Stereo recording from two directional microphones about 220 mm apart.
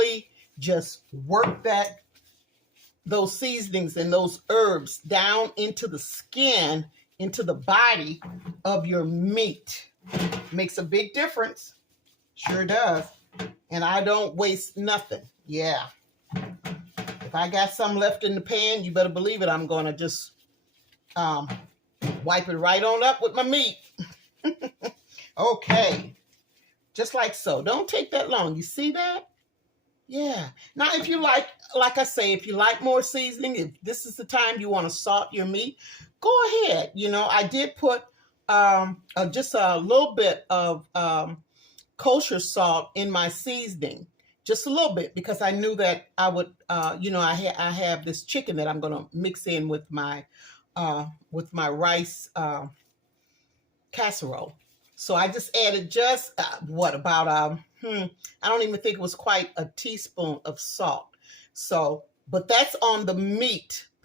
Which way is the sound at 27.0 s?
20° right (ahead or behind).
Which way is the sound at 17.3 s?
20° right (ahead or behind).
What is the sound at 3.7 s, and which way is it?
Speech, 25° right (ahead or behind).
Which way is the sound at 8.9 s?
25° right (ahead or behind).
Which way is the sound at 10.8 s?
20° right (ahead or behind).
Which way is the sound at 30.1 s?
20° right (ahead or behind).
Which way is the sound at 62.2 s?
25° right (ahead or behind).